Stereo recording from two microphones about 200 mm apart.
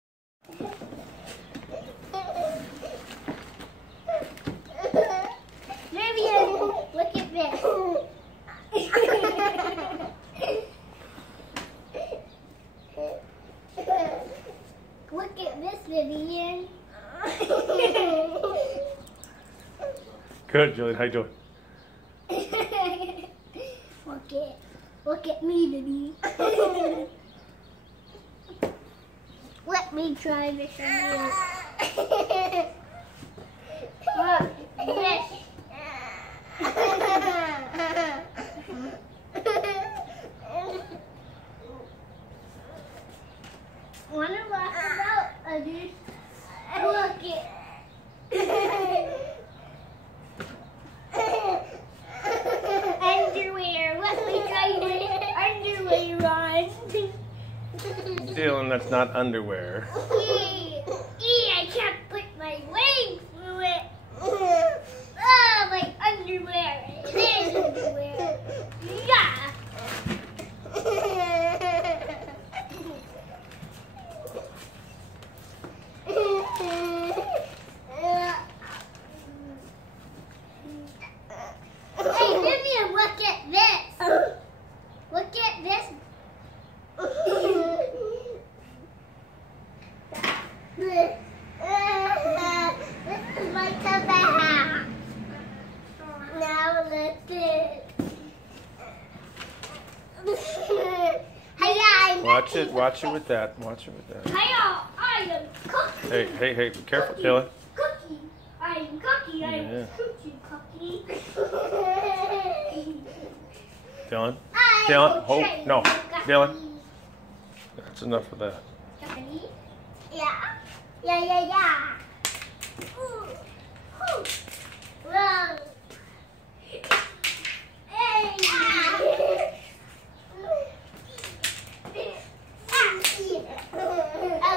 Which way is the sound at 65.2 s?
Centre (ahead or behind).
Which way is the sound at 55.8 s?
20° right (ahead or behind).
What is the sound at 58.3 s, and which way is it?
Chuckle, 5° right (ahead or behind).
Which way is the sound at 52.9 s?
5° right (ahead or behind).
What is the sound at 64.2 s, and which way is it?
Babbling, 5° left (ahead or behind).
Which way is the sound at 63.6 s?
5° right (ahead or behind).